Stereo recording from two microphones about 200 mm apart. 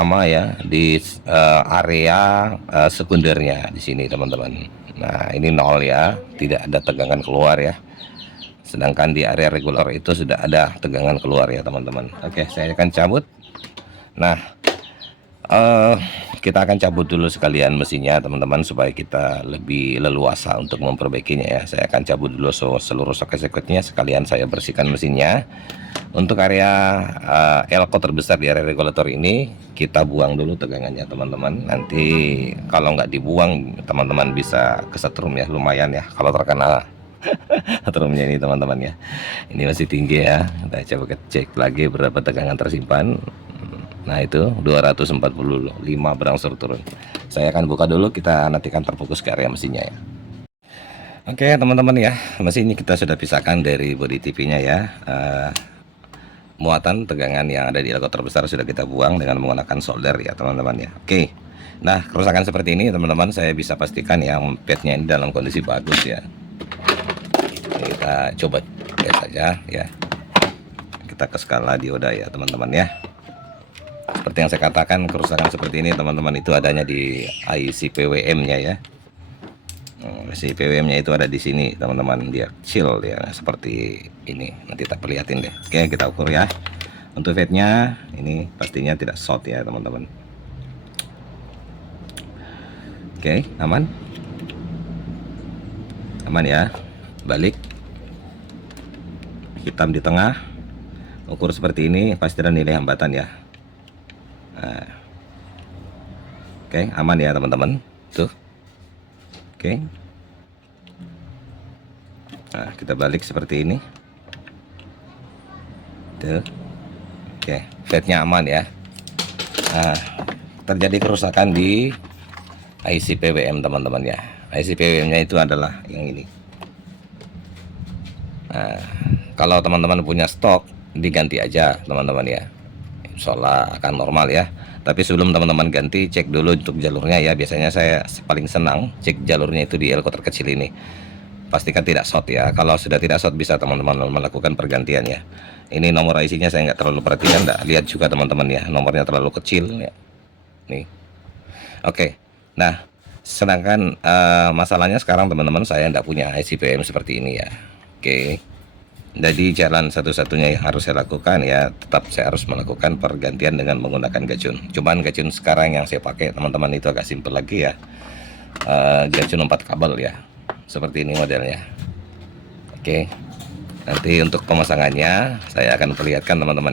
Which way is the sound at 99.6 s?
60° right (ahead or behind).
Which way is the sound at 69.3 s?
50° right (ahead or behind).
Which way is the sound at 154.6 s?
55° right (ahead or behind).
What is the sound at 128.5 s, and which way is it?
Speech, 50° right (ahead or behind).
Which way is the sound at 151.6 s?
50° right (ahead or behind).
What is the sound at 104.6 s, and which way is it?
Speech, 60° right (ahead or behind).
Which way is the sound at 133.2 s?
45° right (ahead or behind).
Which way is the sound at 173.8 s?
50° right (ahead or behind).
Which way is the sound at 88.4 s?
60° right (ahead or behind).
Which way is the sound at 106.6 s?
60° right (ahead or behind).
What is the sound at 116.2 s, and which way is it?
Speech, 60° right (ahead or behind).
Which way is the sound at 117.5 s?
60° right (ahead or behind).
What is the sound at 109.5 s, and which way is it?
Speech, 60° right (ahead or behind).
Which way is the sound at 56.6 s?
50° right (ahead or behind).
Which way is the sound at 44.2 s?
60° right (ahead or behind).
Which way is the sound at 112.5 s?
60° right (ahead or behind).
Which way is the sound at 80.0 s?
50° right (ahead or behind).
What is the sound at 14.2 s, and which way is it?
Speech, 35° right (ahead or behind).